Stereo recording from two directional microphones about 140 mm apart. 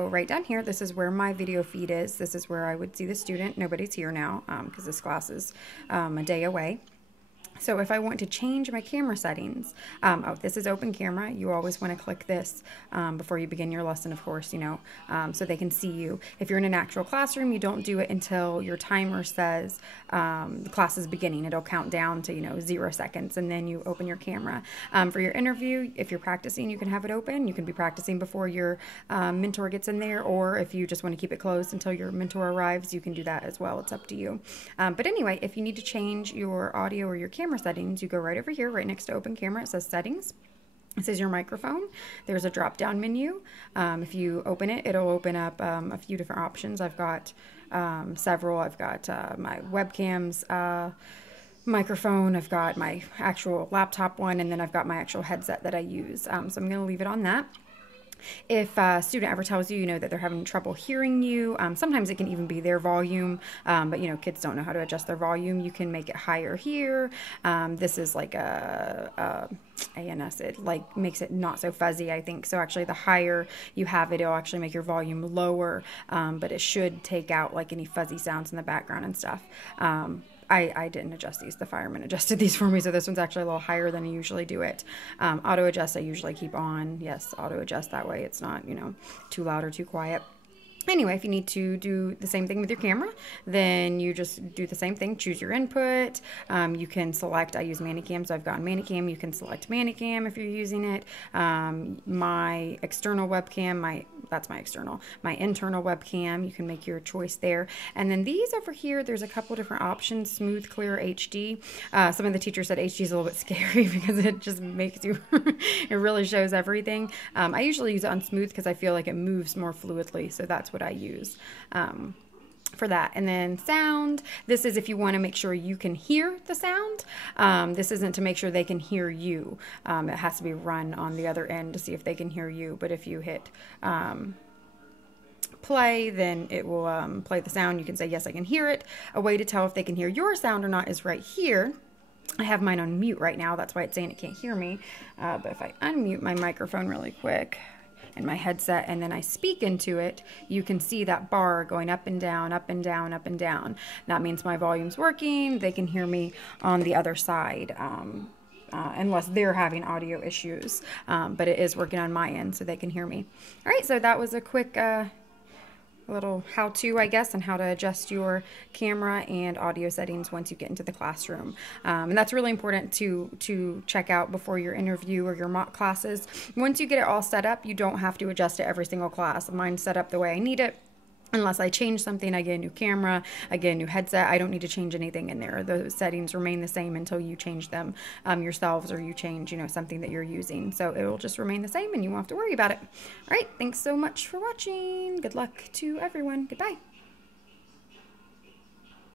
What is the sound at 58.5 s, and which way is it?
A woman's voice, 10° right (ahead or behind).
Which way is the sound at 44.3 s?
15° right (ahead or behind).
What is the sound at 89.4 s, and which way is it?
Speech, 10° right (ahead or behind).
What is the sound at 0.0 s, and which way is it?
Speech, 10° right (ahead or behind).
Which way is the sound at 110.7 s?
15° right (ahead or behind).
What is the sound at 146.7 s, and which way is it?
Speech, 5° left (ahead or behind).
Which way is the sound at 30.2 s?
20° right (ahead or behind).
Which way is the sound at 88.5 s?
15° right (ahead or behind).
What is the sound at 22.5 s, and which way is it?
Speech, 20° right (ahead or behind).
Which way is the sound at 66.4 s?
10° right (ahead or behind).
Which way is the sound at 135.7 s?
10° right (ahead or behind).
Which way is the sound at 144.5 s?
5° left (ahead or behind).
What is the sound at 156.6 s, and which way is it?
Speech, 5° right (ahead or behind).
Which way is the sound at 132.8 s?
10° right (ahead or behind).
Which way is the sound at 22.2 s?
10° right (ahead or behind).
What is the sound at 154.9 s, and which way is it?
Speech, 5° right (ahead or behind).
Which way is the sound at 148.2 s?
5° right (ahead or behind).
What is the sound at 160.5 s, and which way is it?
A woman's voice, 10° right (ahead or behind).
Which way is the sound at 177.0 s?
5° right (ahead or behind).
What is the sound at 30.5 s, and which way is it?
Speech, 10° right (ahead or behind).